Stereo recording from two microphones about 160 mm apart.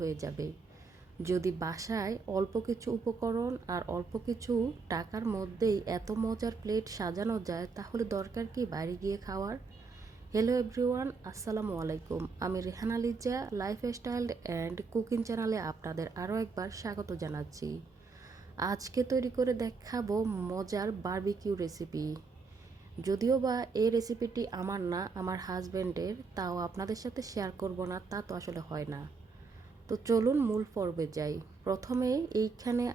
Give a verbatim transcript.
হয়ে যাবে। যদি বাসায় অল্প কিছু উপকরণ আর অল্প কিছু টাকার মধ্যেই এত মজার প্লেট সাজানো যায়, তাহলে দরকার কি বাইরে গিয়ে খাওয়ার। হ্যালো এভরিওয়ান, আসসালামু আলাইকুম। আমি Rehana Liza lifestyle and cooking চ্যানেলে আপনাদের আরও একবার স্বাগত জানাচ্ছি। আজকে তৈরি করে দেখাবো মজার বারবিকিউ রেসিপি। যদিও বা এই রেসিপিটি আমার না, আমার হাজব্যান্ডের, তাও আপনাদের সাথে শেয়ার করব না তা তো আসলে হয় না। তো চলুন মূল পর্বে যাই। প্রথমেই এইখানে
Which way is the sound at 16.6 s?
20° right (ahead or behind).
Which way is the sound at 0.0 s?
20° right (ahead or behind).